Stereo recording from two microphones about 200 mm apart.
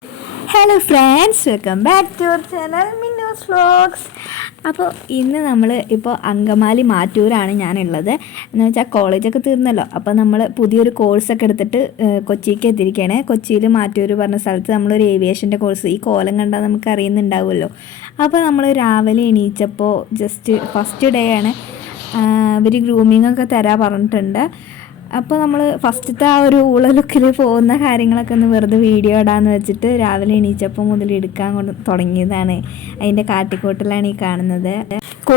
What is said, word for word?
Hello friends, welcome back to our channel Minnu's vlogs. അപ്പോൾ ഇന്ന് നമ്മൾ ഇപ്പോൾ അങ്കമാലി മാറ്റൂരാണ് ഞാനുള്ളത്. എന്ന് വെച്ചാൽ കോളേജൊക്കെ തീർന്നല്ലോ, അപ്പോൾ നമ്മൾ പുതിയൊരു കോഴ്സൊക്കെ എടുത്തിട്ട് കൊച്ചിക്ക് എത്തിയിരിക്കുകയാണ്. കൊച്ചിയിൽ മാറ്റൂർ പറഞ്ഞ സ്ഥലത്ത് നമ്മളൊരു ഏവിയേഷൻ്റെ കോഴ്സ്, ഈ കോലം കണ്ടാൽ നമുക്ക് അറിയുന്നുണ്ടാവുമല്ലോ. അപ്പോൾ നമ്മൾ രാവിലെ എണീച്ചപ്പോൾ ജസ്റ്റ് ഫസ്റ്റ് ഡേ ആണ്, ഇവർ ഗ്രൂമിങ്ങൊക്കെ തരാൻ പറഞ്ഞിട്ടുണ്ട്. അപ്പോൾ നമ്മൾ ഫസ്റ്റത്തെ ആ ഒരു ഊളലുക്കിൽ പോകുന്ന കാര്യങ്ങളൊക്കെ ഒന്ന് വെറുതെ വീഡിയോ ഇടാമെന്ന് വെച്ചിട്ട് രാവിലെ എണീച്ചപ്പോൾ മുതൽ എടുക്കാൻ കൊണ്ട് തുടങ്ങിയതാണ്. അതിൻ്റെ കാട്ടിക്കോട്ടിലാണ് ഈ കാണുന്നത്.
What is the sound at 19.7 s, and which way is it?
Speech, 35° left (ahead or behind).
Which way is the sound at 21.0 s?
10° left (ahead or behind).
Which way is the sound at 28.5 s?
25° left (ahead or behind).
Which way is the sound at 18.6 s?
15° left (ahead or behind).